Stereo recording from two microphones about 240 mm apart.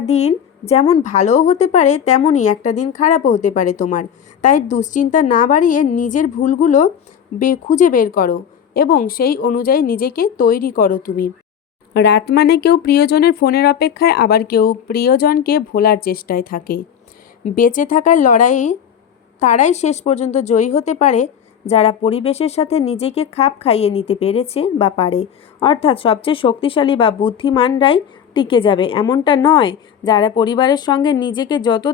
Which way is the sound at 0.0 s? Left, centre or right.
Left.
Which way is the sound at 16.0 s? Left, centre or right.
Left.